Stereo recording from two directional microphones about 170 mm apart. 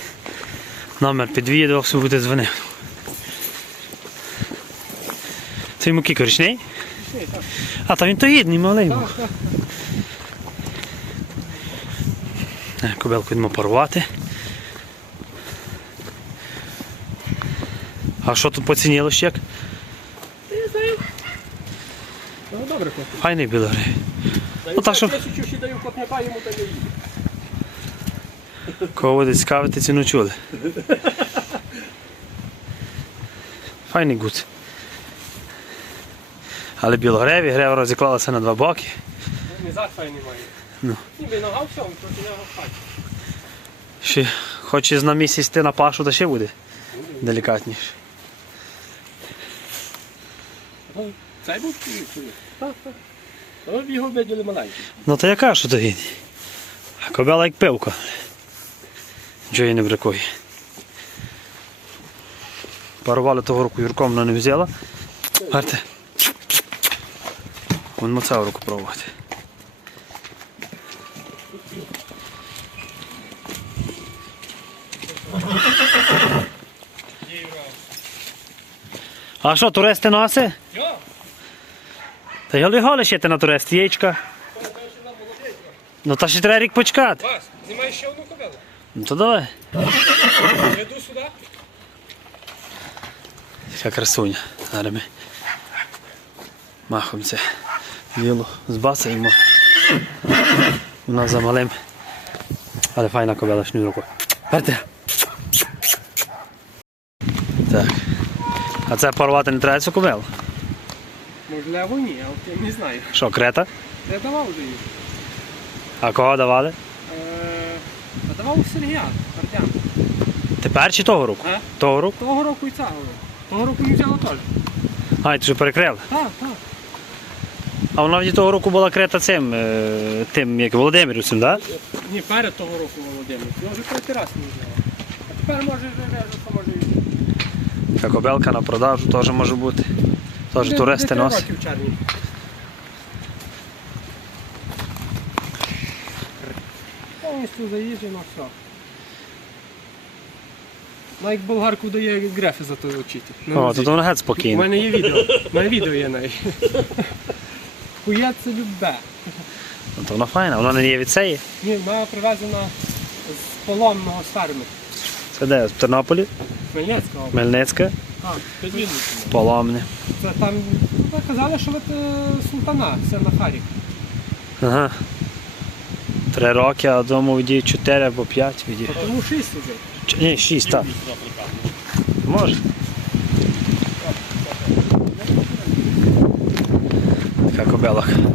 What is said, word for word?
Номер під відео, все буде дзвонити. Це йому кілько річний? А, та він то гідний, малий був. Кобилку йдемо парувати. А що тут по ціні лощек? Не знаю. Ну, добре коштує. Файний білогрей. Ну, так, що... тисячу ще даю котника, йому та не їде. Кого буде цікавити, ціну чули. Файний гуц. Але білогреві, грева розіклалася на два боки. Низак файний має. Ну. Ніби нога всьому, проти нього файний. Ще хочеш на місяць йти на пашу, то ще буде делікатніше. Цей був чоловік? Так, так. Але його виділи маленький. Ну то яка що то гідь? Кобила як пивка. Нічого їй не бракує. Парували того року Юрком, вона не взяла. Гарте. Вон моцав руку пробувати. А що, туристи носи? Я. Та й голи лишити на турист, яєчка. Ну та ще треба рік почекати. Вас, знімаєш ще одну кобилу? Ну то давай. Веду сюди. Така красуня. Зараз ми махом це віло збацаємо. Вона за малим. Але файна кобила, шню руку. Верте. Так. А це парувати не треба цю кобилу? Можливо ні, але я не знаю. Що, крета? Я давав вже її. А кого давали? Е, давав у Сергія, Артем. Тепер чи того року? А? Того року? Того року і цього року. Того року не взяла теж. А, і ти вже перекрили? Так, так. А вона в того року була крета цим, е, тим, як Володимирівцем, так? Да? Ні, перед того року Володимирівцем. Я вже третій раз не взяла. А тепер може вже, що може і... Така кобилка на продажу теж може бути. Теж туристи носять. Повністю заїжджено, все. Ну, як болгарку дає грефи за той очіти. О, тут вона геть спокійно. У мене є відео. У мене відео є навіть. Хуя це любе. Ну, то вона файна, вона не є від цієї? Ні, вона привезена з полонного з ферми. Це де? В Тернополі? Хмельницька. Хмельницька? А, під Вінницею. Поломне. Це там, ви казали, що це султана, це на Харік. Ага. Три роки, а вдома віді чотири або п'ять віді. Тому шість вже. Ні, шість, так. Може. Така кобила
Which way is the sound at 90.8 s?
65° left (ahead or behind).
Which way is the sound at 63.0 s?
10° right (ahead or behind).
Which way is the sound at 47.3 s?
20° right (ahead or behind).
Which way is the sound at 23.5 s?
Centre (ahead or behind).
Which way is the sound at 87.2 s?
60° left (ahead or behind).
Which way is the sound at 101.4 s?
5° right (ahead or behind).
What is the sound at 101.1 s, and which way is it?
Speech, 25° right (ahead or behind).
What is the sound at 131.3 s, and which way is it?
Speech, 15° left (ahead or behind).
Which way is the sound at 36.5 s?
5° right (ahead or behind).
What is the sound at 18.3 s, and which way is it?
Speech, centre (ahead or behind).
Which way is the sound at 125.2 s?
5° left (ahead or behind).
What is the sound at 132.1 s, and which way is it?
Speech, 90° left.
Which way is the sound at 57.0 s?
5° left (ahead or behind).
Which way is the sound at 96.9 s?
5° left (ahead or behind).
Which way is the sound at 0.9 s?
Centre (ahead or behind).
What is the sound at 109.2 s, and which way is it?
Speech, centre (ahead or behind).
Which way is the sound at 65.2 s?
10° right (ahead or behind).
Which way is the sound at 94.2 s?
Centre (ahead or behind).